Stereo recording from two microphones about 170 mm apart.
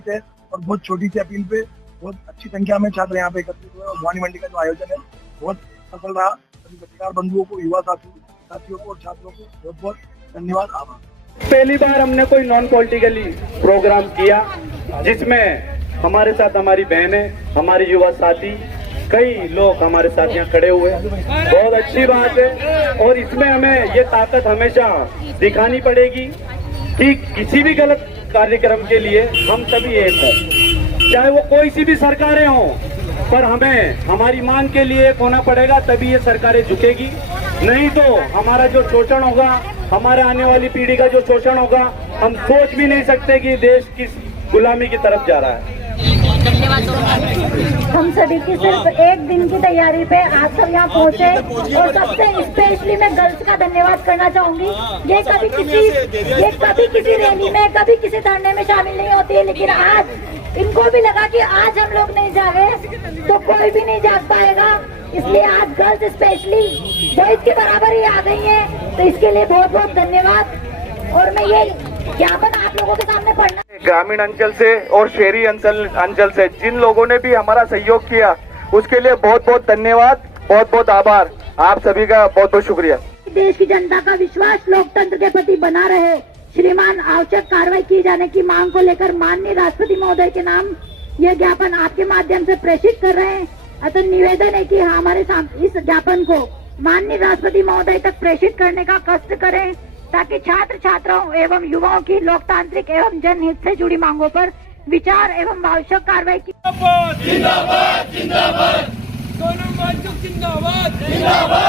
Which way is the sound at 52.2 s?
45° left (ahead or behind).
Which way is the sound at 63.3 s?
45° left (ahead or behind).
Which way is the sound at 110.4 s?
25° right (ahead or behind).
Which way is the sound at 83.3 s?
90° right.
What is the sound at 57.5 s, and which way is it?
Speech, 50° left (ahead or behind).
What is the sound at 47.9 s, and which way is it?
Speech, 55° left (ahead or behind).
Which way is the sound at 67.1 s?
45° left (ahead or behind).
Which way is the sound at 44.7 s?
50° left (ahead or behind).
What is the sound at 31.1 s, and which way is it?
Speech, 50° left (ahead or behind).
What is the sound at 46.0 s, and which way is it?
Vehicle, 40° right (ahead or behind).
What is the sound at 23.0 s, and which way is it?
Speech, 50° left (ahead or behind).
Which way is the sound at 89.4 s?
75° right (ahead or behind).